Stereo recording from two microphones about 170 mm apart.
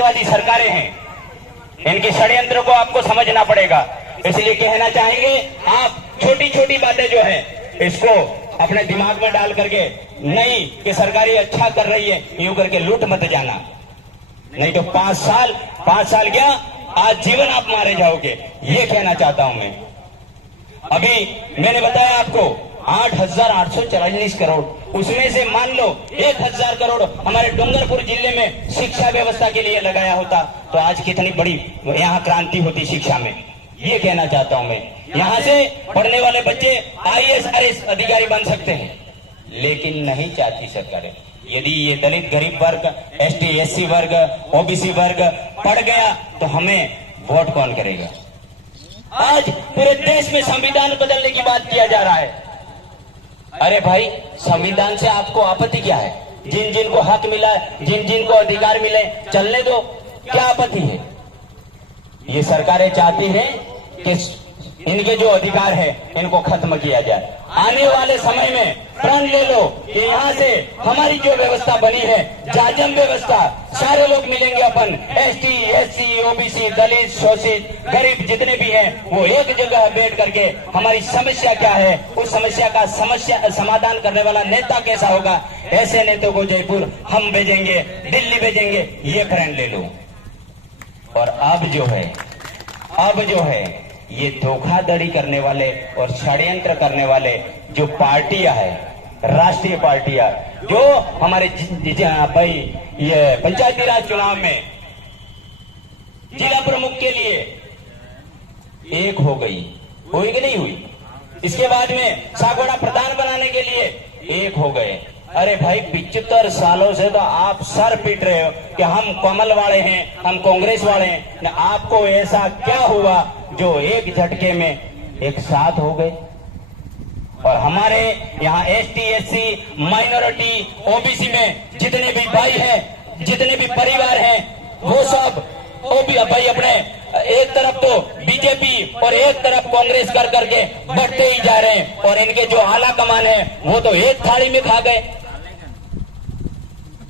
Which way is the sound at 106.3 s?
35° left (ahead or behind).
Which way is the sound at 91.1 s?
35° left (ahead or behind).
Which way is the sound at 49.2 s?
35° left (ahead or behind).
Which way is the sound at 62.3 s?
30° left (ahead or behind).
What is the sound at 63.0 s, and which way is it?
A man's voice, 30° left (ahead or behind).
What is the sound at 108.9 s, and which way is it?
A man's voice, 35° left (ahead or behind).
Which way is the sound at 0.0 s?
25° left (ahead or behind).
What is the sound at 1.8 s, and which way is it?
A man's voice, 5° left (ahead or behind).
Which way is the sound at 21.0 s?
40° left (ahead or behind).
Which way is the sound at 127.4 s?
40° left (ahead or behind).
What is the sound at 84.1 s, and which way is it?
A man's voice, 35° left (ahead or behind).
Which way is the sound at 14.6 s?
40° left (ahead or behind).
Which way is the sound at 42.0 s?
40° left (ahead or behind).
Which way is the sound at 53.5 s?
35° left (ahead or behind).